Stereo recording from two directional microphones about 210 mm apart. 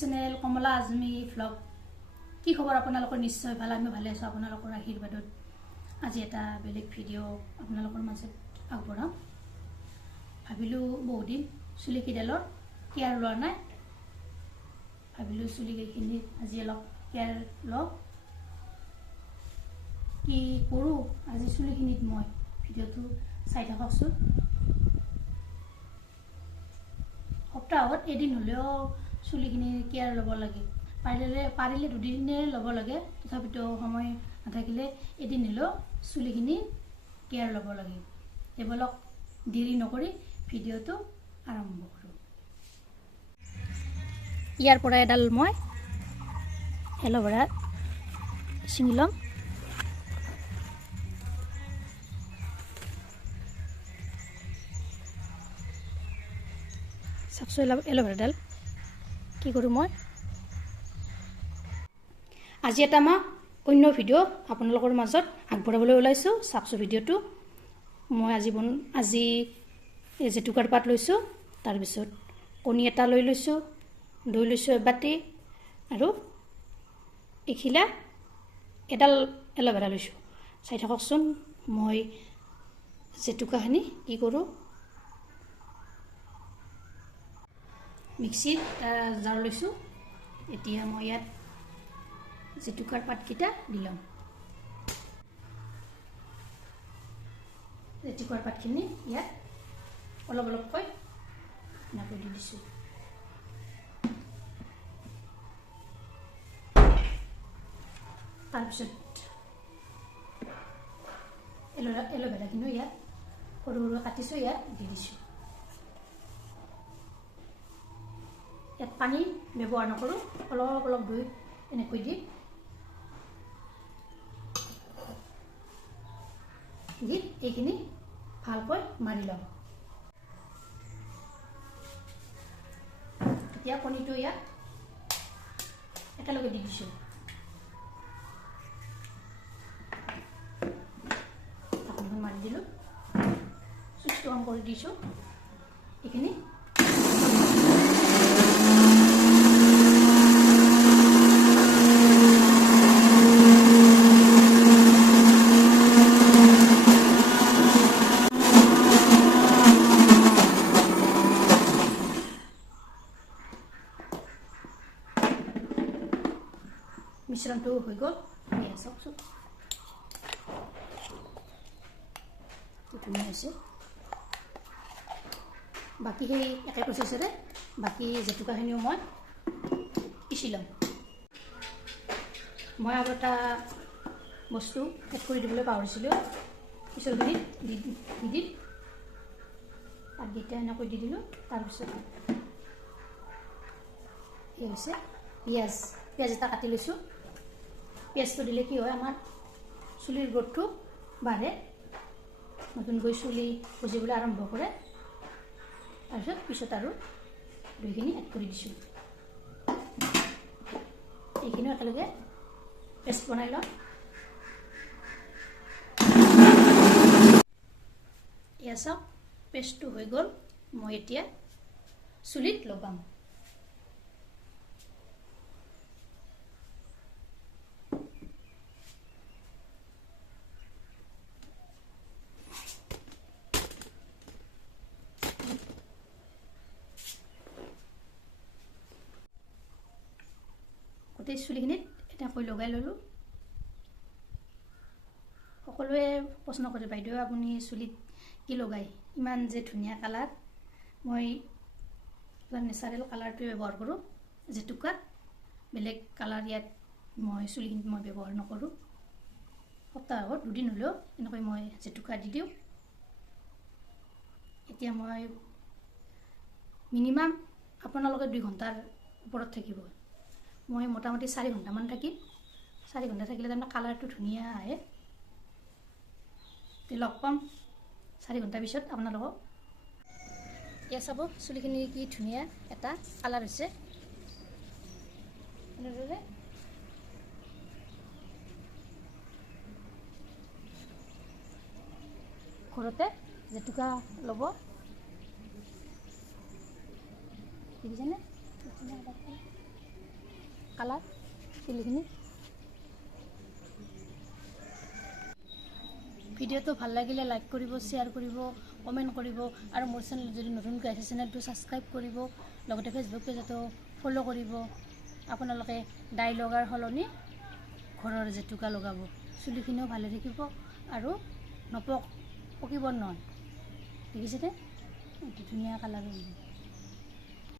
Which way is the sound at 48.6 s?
Centre (ahead or behind).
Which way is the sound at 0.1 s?
5° right (ahead or behind).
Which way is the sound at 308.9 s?
10° right (ahead or behind).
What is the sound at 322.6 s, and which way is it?
A woman's voice, 5° right (ahead or behind).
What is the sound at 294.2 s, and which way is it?
Speech, 5° right (ahead or behind).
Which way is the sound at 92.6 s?
40° right (ahead or behind).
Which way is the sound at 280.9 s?
Centre (ahead or behind).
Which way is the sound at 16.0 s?
10° right (ahead or behind).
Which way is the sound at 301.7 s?
10° left (ahead or behind).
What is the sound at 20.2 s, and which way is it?
A woman's voice, 10° right (ahead or behind).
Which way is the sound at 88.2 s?
40° right (ahead or behind).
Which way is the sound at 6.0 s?
5° right (ahead or behind).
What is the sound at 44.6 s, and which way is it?
Speech, 15° left (ahead or behind).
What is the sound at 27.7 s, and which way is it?
A woman's voice, 5° right (ahead or behind).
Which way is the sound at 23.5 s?
10° right (ahead or behind).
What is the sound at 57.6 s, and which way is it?
Speech, 5° left (ahead or behind).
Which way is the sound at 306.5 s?
15° right (ahead or behind).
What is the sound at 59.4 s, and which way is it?
Speech, centre (ahead or behind).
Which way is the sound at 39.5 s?
5° right (ahead or behind).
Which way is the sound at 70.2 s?
5° left (ahead or behind).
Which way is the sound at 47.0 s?
5° left (ahead or behind).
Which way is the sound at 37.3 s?
5° right (ahead or behind).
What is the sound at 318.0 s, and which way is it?
Speech, 5° right (ahead or behind).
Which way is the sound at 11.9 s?
5° right (ahead or behind).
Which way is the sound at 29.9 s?
5° right (ahead or behind).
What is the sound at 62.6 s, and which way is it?
Speech, centre (ahead or behind).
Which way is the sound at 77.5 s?
5° left (ahead or behind).